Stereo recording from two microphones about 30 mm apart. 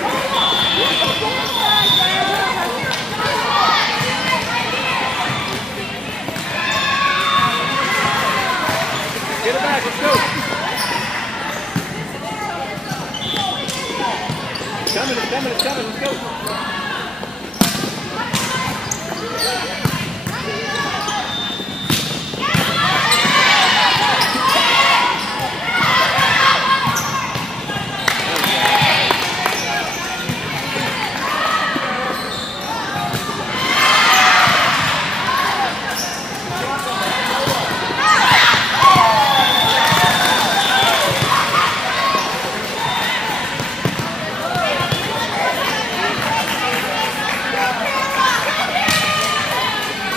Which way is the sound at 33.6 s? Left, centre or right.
Left.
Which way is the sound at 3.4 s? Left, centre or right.
Left.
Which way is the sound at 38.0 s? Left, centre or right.
Left.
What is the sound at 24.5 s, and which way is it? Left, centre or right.
Basketball bounce, centre.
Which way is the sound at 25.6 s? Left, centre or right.
Left.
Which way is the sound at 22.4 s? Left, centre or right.
Centre.